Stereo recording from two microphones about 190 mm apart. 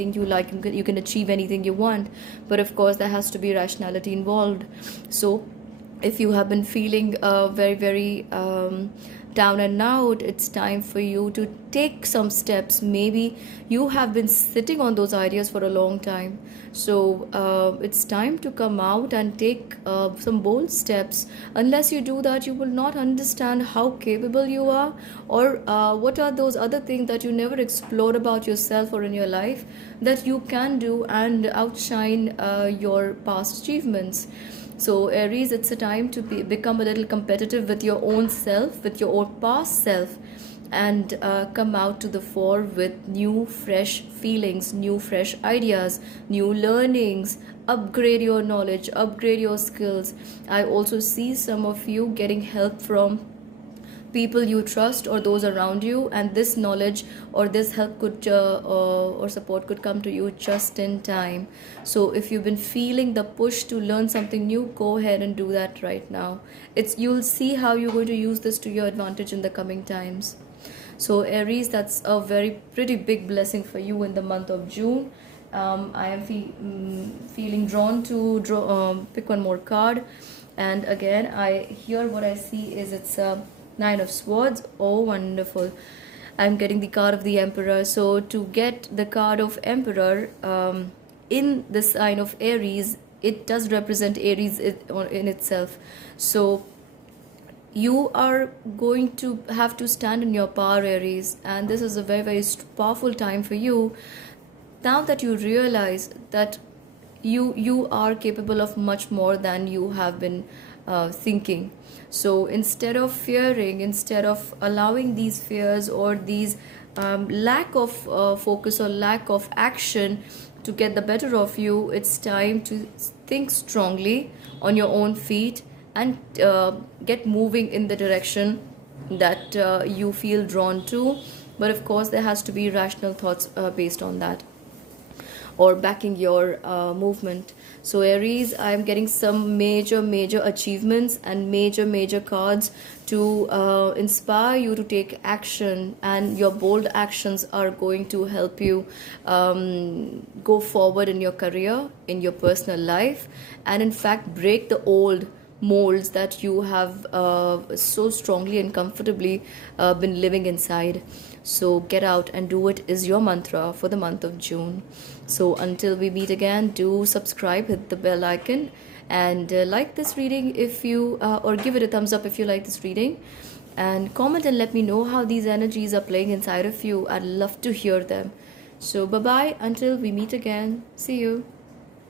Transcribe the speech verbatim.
you like, you can, you can achieve anything you want, but of course there has to be rationality involved. So if you have been feeling uh, very very um, down and out, it's time for you to take some steps. Maybe you have been sitting on those ideas for a long time, so uh, it's time to come out and take uh, some bold steps. Unless you do that, you will not understand how capable you are, or uh, what are those other things that you never explored about yourself or in your life that you can do and outshine uh, your past achievements. So Aries, it's a time to be, become a little competitive with your own self, with your own past self, and uh, come out to the fore with new fresh feelings, new fresh ideas, new learnings. Upgrade your knowledge, upgrade your skills. I also see some of you getting help from people you trust or those around you, and this knowledge or this help could uh, uh, or support could come to you just in time. So if you've been feeling the push to learn something new, go ahead and do that right now. It's you'll see how you're going to use this to your advantage in the coming times. So Aries, that's a very pretty big blessing for you in the month of June. um, I am fe um, feeling drawn to draw um, pick one more card, and again I here what I see is it's a uh, Nine of Swords. Oh, wonderful. I'm getting the card of the Emperor. So to get the card of Emperor um, in the sign of Aries, it does represent Aries in itself. So you are going to have to stand in your power, Aries, and this is a very very powerful time for you. Now that you realize that you you are capable of much more than you have been uh, thinking. So instead of fearing, instead of allowing these fears or these um, lack of uh, focus or lack of action to get the better of you, it's time to think strongly on your own feet and uh, get moving in the direction that uh, you feel drawn to. But of course there has to be rational thoughts uh, based on that, or backing your uh, movement. So Aries, I'm getting some major major achievements and major major cards to uh, inspire you to take action, and your bold actions are going to help you um, go forward in your career, in your personal life, and in fact break the old molds that you have uh, so strongly and comfortably uh, been living inside. So get out and do it is your mantra for the month of June. So until we meet again, do subscribe, hit the bell icon, and uh, like this reading if you uh, or give it a thumbs up if you like this reading, and comment and let me know how these energies are playing inside of you. I'd love to hear them. So bye bye until we meet again. See you.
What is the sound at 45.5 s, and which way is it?
A woman's voice, 55° right (ahead or behind).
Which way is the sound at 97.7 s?
60° right (ahead or behind).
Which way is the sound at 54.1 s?
55° right (ahead or behind).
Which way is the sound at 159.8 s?
50° right (ahead or behind).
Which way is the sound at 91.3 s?
55° right (ahead or behind).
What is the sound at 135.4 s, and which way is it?
Speech, 45° right (ahead or behind).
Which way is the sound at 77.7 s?
60° right (ahead or behind).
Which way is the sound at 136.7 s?
40° right (ahead or behind).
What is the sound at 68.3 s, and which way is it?
A woman's voice, 50° right (ahead or behind).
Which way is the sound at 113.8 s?
60° right (ahead or behind).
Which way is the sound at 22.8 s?
50° right (ahead or behind).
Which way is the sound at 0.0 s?
45° right (ahead or behind).